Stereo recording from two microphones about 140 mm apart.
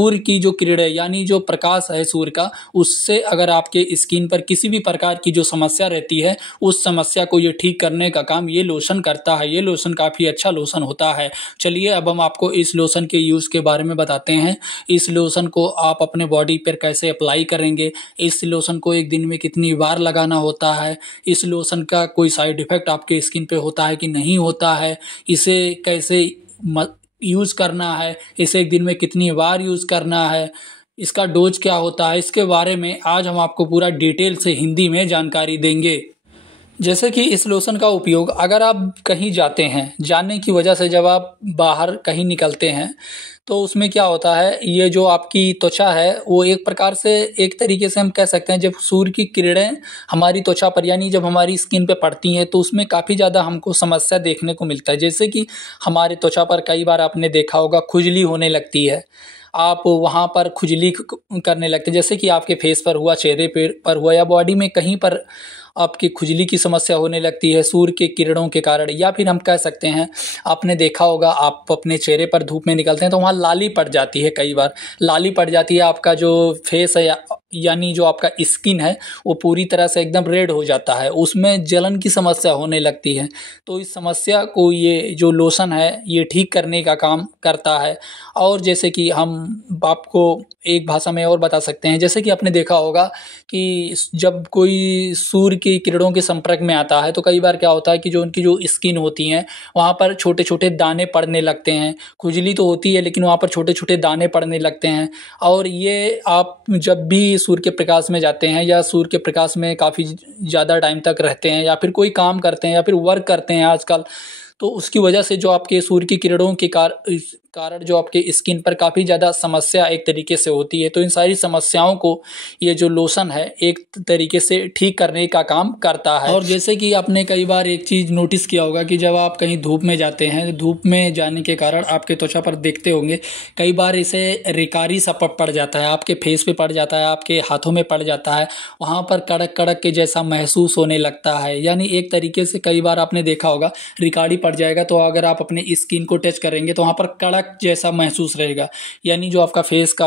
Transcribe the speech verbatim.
सूर्य की जो किरणें यानी जो प्रकाश है सूर्य का, उससे अगर आपके स्किन पर किसी भी प्रकार की जो समस्या रहती है उस समस्या को ये ठीक करने का काम ये लोशन करता है। ये लोशन काफ़ी अच्छा लोशन होता है। चलिए अब हम आपको इस लोशन के यूज़ के बारे में बताते हैं। इस लोशन को आप अपने बॉडी पर कैसे अप्लाई करेंगे, इस लोशन को एक दिन में कितनी बार लगाना होता है, इस लोशन का कोई साइड इफ़ेक्ट आपके स्किन पे होता है कि नहीं होता है, इसे कैसे यूज़ करना है, इसे एक दिन में कितनी बार यूज़ करना है, इसका डोज क्या होता है, इसके बारे में आज हम आपको पूरा डिटेल से हिंदी में जानकारी देंगे। जैसे कि इस लोशन का उपयोग अगर आप कहीं जाते हैं, जाने की वजह से जब आप बाहर कहीं निकलते हैं तो उसमें क्या होता है, ये जो आपकी त्वचा है वो एक प्रकार से एक तरीके से हम कह सकते हैं जब सूर्य की किरणें हमारी त्वचा पर यानी जब हमारी स्किन पे पड़ती हैं तो उसमें काफ़ी ज़्यादा हमको समस्या देखने को मिलता है। जैसे कि हमारे त्वचा पर कई बार आपने देखा होगा खुजली होने लगती है, आप वहाँ पर खुजली करने लगते हैं, जैसे कि आपके फेस पर हुआ, चेहरे पर हुआ या बॉडी में कहीं पर आपकी खुजली की समस्या होने लगती है सूर्य के किरणों के कारण। या फिर हम कह सकते हैं आपने देखा होगा आप अपने चेहरे पर धूप में निकलते हैं तो वहाँ लाली पड़ जाती है, कई बार लाली पड़ जाती है, आपका जो फेस है या, यानी जो आपका स्किन है वो पूरी तरह से एकदम रेड हो जाता है, उसमें जलन की समस्या होने लगती है। तो इस समस्या को ये जो लोशन है ये ठीक करने का काम करता है। और जैसे कि हम आपको एक भाषा में और बता सकते हैं, जैसे कि आपने देखा होगा कि जब कोई सूर्य की किरणों के संपर्क में आता है तो कई बार क्या होता है कि जो उनकी जो स्किन होती हैं वहाँ पर छोटे छोटे दाने पड़ने लगते हैं। खुजली तो होती है लेकिन वहाँ पर छोटे छोटे दाने पड़ने लगते हैं। और ये आप जब भी सूर्य के प्रकाश में जाते हैं या सूर्य के प्रकाश में काफ़ी ज़्यादा टाइम तक रहते हैं या फिर कोई काम करते हैं या फिर वर्क करते हैं आजकल, तो उसकी वजह से जो आपके सूर्य की किरणों के कारण जो आपके स्किन पर काफ़ी ज़्यादा समस्या एक तरीके से होती है। तो इन सारी समस्याओं को ये जो लोशन है एक तरीके से ठीक करने का काम करता है। और जैसे कि आपने कई बार एक चीज़ नोटिस किया होगा कि जब आप कहीं धूप में जाते हैं, धूप में जाने के कारण आपके त्वचा पर देखते होंगे कई बार इसे रिकारी सा पड़ जाता है, आपके फेस पे पड़ जाता है, आपके हाथों में पड़ जाता है, वहाँ पर कड़क कड़क के जैसा महसूस होने लगता है। यानी एक तरीके से कई बार आपने देखा होगा रिकारी पड़ जाएगा तो अगर आप अपने स्किन को टच करेंगे तो वहाँ पर कड़क जैसा महसूस रहेगा, यानी जो आपका फेस का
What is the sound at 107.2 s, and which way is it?
Speech, 30° left (ahead or behind).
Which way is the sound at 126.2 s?
50° left (ahead or behind).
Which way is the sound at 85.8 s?
40° left (ahead or behind).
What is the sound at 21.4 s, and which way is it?
Speech, 40° left (ahead or behind).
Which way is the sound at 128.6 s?
55° left (ahead or behind).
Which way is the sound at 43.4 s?
30° left (ahead or behind).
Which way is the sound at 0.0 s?
35° left (ahead or behind).